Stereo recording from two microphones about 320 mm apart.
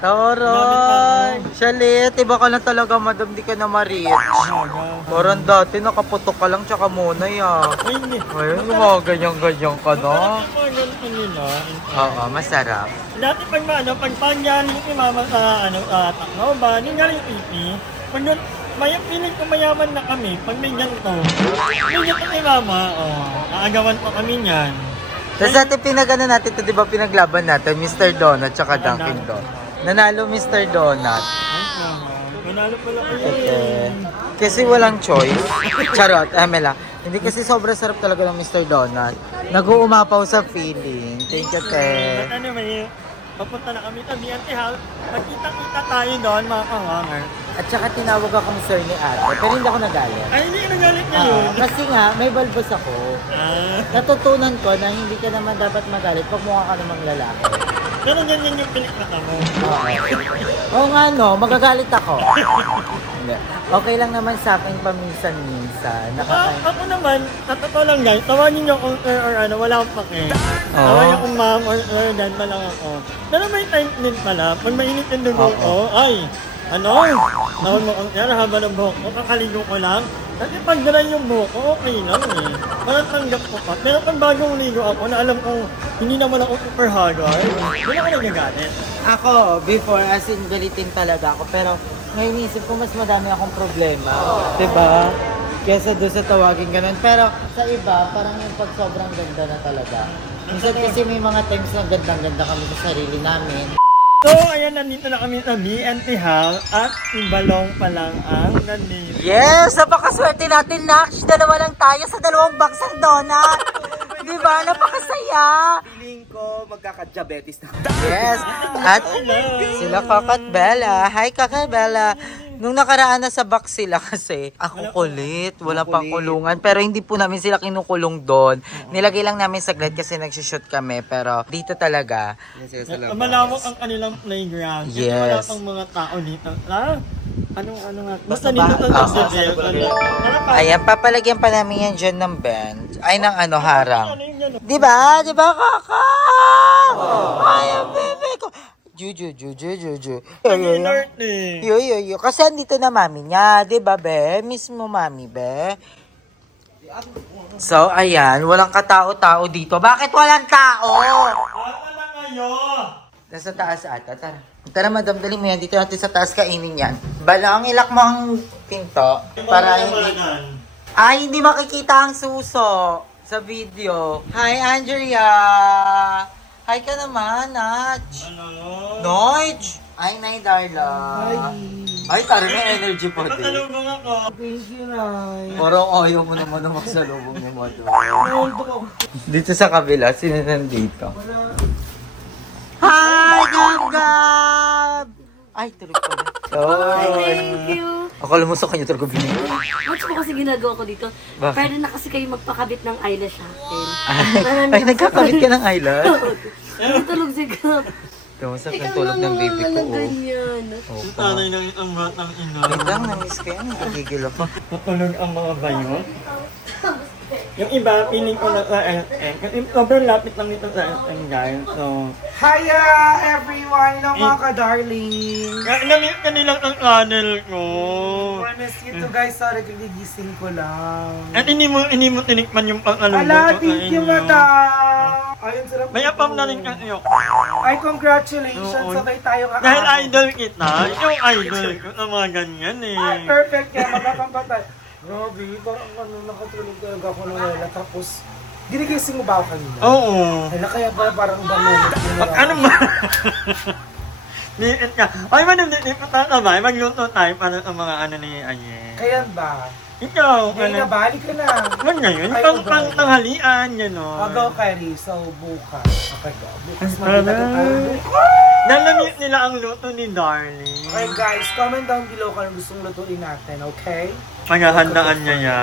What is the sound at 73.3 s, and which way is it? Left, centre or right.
Speech, centre.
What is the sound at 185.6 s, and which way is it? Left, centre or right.
A man's voice, centre.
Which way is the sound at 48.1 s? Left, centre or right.
Centre.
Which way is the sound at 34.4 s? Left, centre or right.
Centre.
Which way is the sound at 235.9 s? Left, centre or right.
Centre.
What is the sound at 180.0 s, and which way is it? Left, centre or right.
A woman's voice, centre.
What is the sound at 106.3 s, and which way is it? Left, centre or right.
Speech, centre.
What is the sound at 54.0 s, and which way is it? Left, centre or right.
A woman's voice, centre.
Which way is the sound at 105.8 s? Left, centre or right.
Right.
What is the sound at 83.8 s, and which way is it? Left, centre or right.
Speech, centre.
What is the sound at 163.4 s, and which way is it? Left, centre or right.
A woman's voice, centre.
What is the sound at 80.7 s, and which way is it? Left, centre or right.
Speech, centre.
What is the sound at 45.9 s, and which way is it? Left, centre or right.
Speech, centre.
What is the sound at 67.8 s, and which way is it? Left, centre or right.
A woman's voice, centre.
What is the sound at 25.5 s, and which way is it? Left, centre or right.
Speech, centre.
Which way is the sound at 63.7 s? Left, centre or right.
Centre.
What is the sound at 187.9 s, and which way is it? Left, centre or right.
Speech, centre.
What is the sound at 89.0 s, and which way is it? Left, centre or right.
Speech, right.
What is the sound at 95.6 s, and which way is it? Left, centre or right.
Speech, centre.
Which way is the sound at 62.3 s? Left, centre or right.
Centre.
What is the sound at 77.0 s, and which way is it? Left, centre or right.
Speech, centre.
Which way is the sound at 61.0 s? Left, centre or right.
Centre.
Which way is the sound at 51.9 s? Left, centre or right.
Centre.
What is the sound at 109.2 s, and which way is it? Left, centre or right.
Speech, centre.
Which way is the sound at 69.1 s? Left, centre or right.
Centre.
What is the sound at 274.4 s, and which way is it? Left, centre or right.
Speech, centre.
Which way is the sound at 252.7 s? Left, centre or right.
Centre.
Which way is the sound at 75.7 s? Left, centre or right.
Centre.